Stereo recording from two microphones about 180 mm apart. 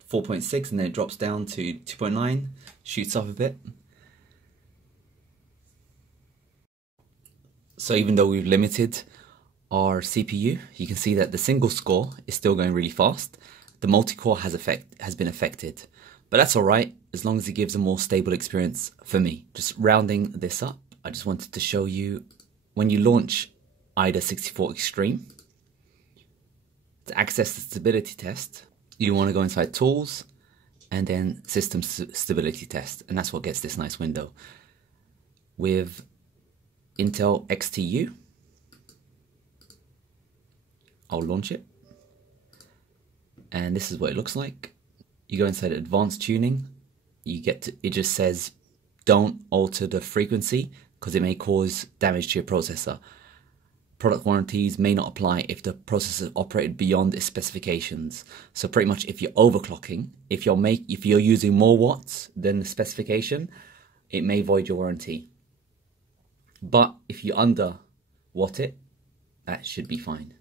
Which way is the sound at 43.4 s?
55° right (ahead or behind).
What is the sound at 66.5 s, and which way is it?
Speech, 55° right (ahead or behind).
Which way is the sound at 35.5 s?
60° right (ahead or behind).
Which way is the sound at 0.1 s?
35° right (ahead or behind).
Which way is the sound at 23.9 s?
55° right (ahead or behind).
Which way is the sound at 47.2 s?
60° right (ahead or behind).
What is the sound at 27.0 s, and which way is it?
Speech, 55° right (ahead or behind).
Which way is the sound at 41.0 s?
55° right (ahead or behind).